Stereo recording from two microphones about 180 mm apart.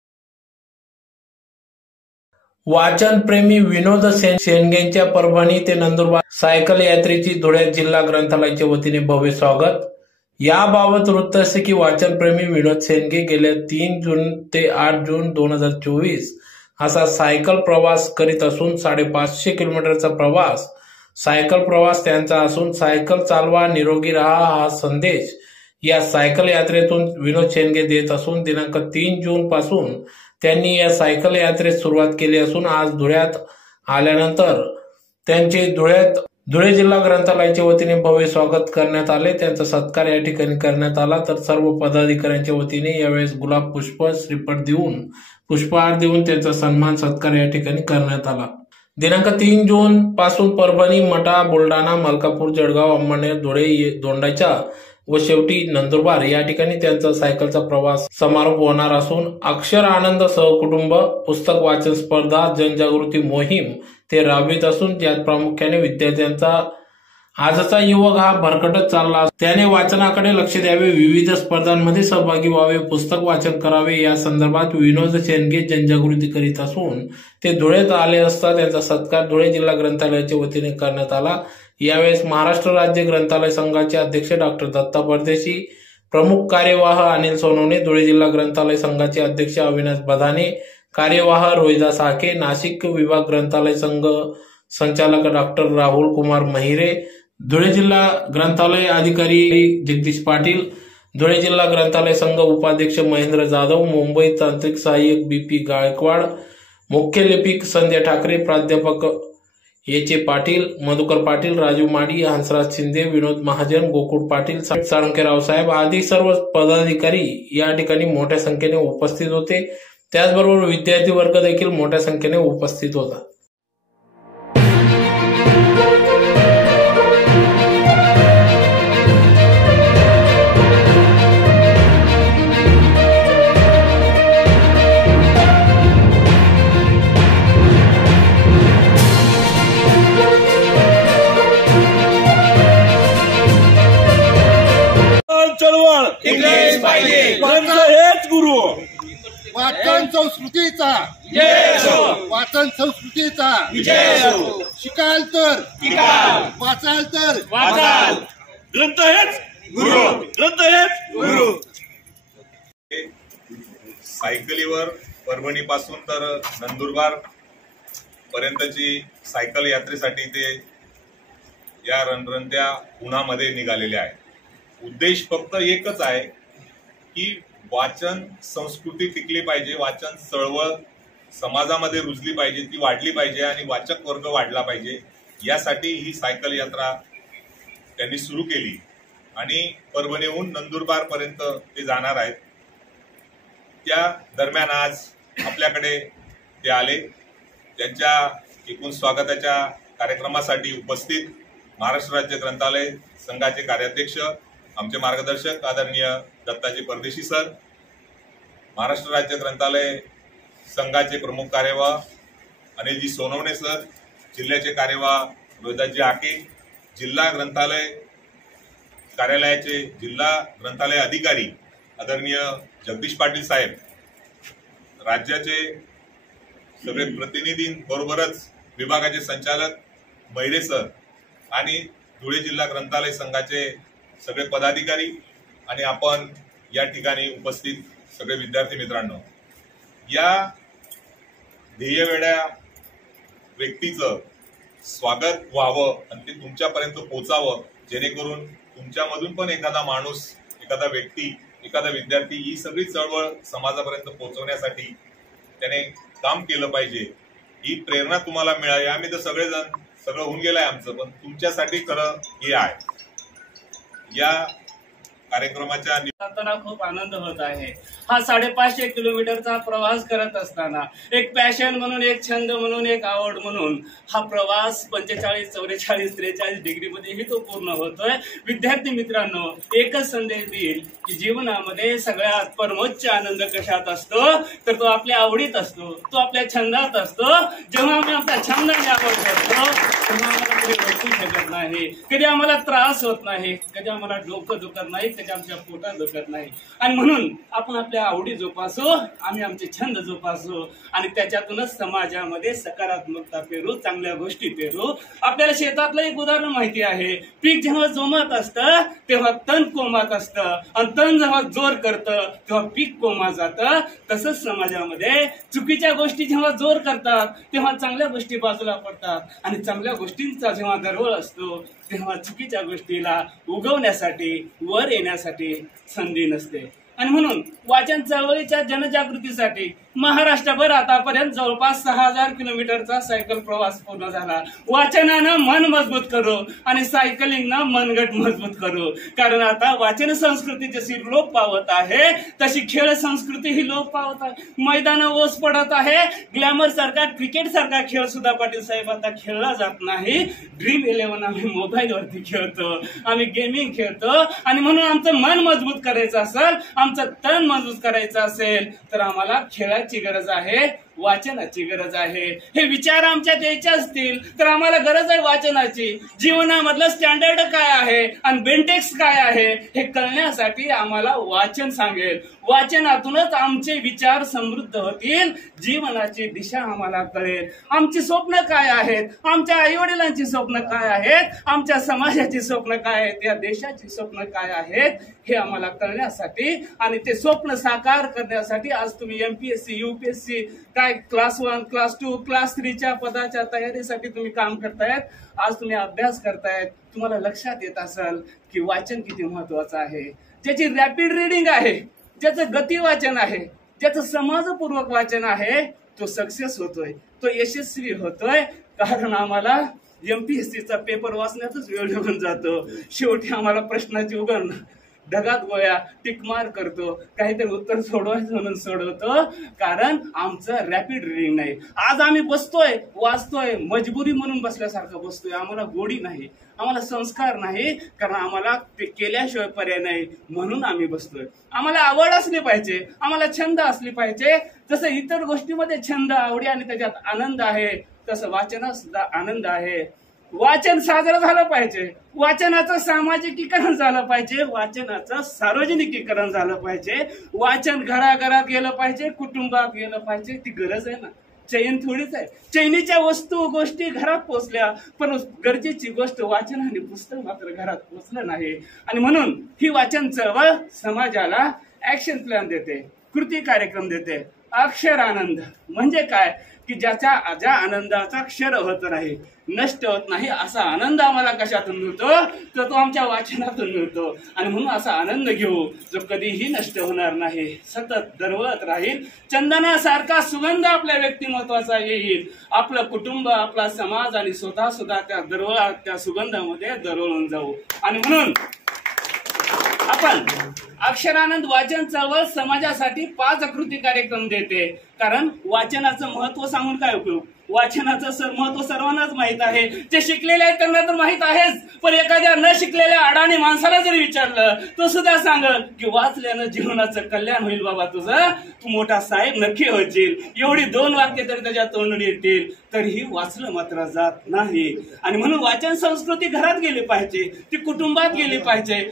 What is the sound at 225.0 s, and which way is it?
A man's voice, centre (ahead or behind).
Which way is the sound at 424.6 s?
5° left (ahead or behind).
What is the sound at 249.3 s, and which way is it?
A man's voice, centre (ahead or behind).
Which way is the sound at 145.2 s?
20° right (ahead or behind).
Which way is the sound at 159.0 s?
25° right (ahead or behind).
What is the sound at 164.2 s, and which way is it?
Speech, centre (ahead or behind).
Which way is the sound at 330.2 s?
5° left (ahead or behind).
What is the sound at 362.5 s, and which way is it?
A man's voice, centre (ahead or behind).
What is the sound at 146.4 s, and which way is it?
A man's voice, 10° right (ahead or behind).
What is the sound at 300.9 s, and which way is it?
A man's voice, 5° left (ahead or behind).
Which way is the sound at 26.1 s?
10° left (ahead or behind).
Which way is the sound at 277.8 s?
5° left (ahead or behind).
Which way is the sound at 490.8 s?
5° left (ahead or behind).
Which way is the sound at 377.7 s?
5° left (ahead or behind).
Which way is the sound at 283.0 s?
5° left (ahead or behind).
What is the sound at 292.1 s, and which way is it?
A man's voice, 5° left (ahead or behind).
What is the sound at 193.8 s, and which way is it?
A man's voice, centre (ahead or behind).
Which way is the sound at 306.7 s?
5° left (ahead or behind).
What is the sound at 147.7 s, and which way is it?
A man's voice, 20° right (ahead or behind).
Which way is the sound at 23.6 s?
5° left (ahead or behind).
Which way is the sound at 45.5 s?
10° left (ahead or behind).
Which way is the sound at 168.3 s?
5° left (ahead or behind).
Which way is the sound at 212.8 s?
5° left (ahead or behind).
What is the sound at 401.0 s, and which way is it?
A man's voice, 5° left (ahead or behind).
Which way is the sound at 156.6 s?
20° right (ahead or behind).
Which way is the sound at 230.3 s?
Centre (ahead or behind).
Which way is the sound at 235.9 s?
5° left (ahead or behind).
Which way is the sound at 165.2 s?
Centre (ahead or behind).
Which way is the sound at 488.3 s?
25° left (ahead or behind).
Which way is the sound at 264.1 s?
5° left (ahead or behind).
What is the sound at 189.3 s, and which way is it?
A man's voice, centre (ahead or behind).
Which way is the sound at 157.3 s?
Centre (ahead or behind).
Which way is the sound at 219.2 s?
5° left (ahead or behind).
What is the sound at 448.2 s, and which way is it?
A man's voice, 5° left (ahead or behind).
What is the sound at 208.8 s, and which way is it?
A man's voice, centre (ahead or behind).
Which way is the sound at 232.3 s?
Centre (ahead or behind).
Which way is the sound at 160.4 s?
10° right (ahead or behind).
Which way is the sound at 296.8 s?
5° left (ahead or behind).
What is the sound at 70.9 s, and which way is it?
A man's voice, 10° left (ahead or behind).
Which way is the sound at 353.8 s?
5° left (ahead or behind).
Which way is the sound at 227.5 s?
Centre (ahead or behind).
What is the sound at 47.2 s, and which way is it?
Speech, 10° left (ahead or behind).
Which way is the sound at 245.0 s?
Centre (ahead or behind).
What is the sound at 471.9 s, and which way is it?
Speech, 5° left (ahead or behind).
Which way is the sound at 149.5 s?
10° right (ahead or behind).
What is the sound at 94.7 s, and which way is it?
Speech, 10° left (ahead or behind).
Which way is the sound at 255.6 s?
Centre (ahead or behind).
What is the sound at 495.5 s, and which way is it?
A man's voice, centre (ahead or behind).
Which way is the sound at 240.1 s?
Centre (ahead or behind).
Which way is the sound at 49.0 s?
10° left (ahead or behind).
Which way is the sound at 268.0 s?
5° left (ahead or behind).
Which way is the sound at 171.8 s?
Centre (ahead or behind).